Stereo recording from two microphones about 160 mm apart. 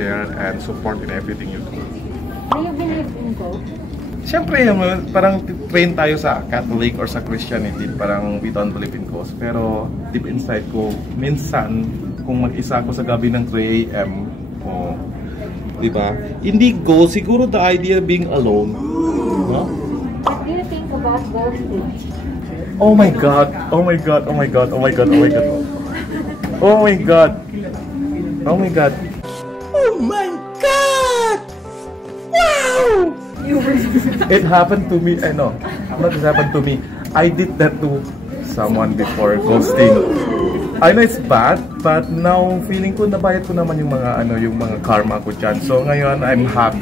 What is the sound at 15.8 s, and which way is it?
Speech, 40° right (ahead or behind).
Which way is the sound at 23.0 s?
20° right (ahead or behind).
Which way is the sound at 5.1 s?
5° right (ahead or behind).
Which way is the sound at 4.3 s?
20° right (ahead or behind).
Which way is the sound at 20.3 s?
Centre (ahead or behind).